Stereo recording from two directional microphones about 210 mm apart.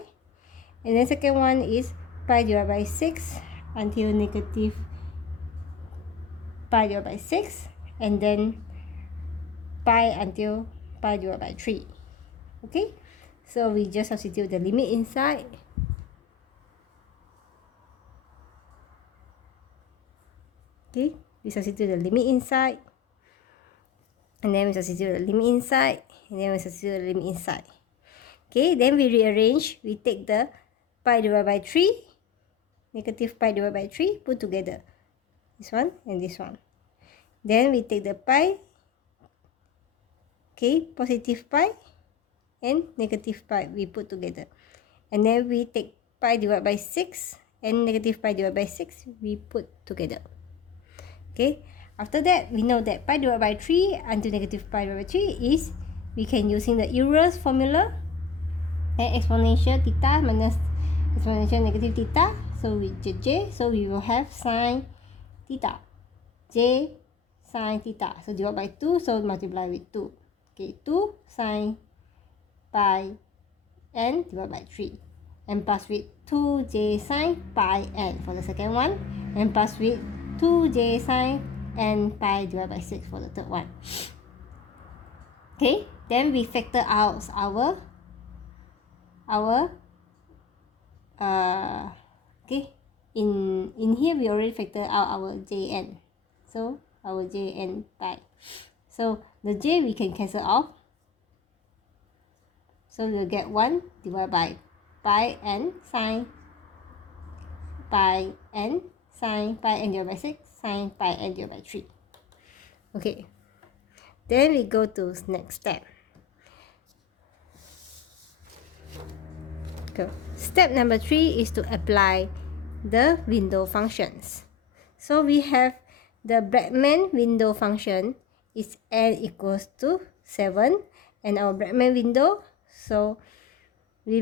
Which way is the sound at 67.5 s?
30° left (ahead or behind).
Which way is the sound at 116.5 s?
50° left (ahead or behind).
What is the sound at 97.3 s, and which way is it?
A woman's voice, 30° left (ahead or behind).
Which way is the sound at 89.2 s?
30° left (ahead or behind).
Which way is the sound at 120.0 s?
50° left (ahead or behind).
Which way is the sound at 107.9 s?
30° left (ahead or behind).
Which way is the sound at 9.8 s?
35° left (ahead or behind).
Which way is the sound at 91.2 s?
30° left (ahead or behind).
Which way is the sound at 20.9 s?
50° left (ahead or behind).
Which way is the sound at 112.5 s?
40° left (ahead or behind).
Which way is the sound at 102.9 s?
30° left (ahead or behind).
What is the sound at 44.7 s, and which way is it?
A woman's voice, 45° left (ahead or behind).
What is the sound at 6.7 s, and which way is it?
A woman's voice, 30° left (ahead or behind).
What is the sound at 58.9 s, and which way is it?
A woman's voice, 30° left (ahead or behind).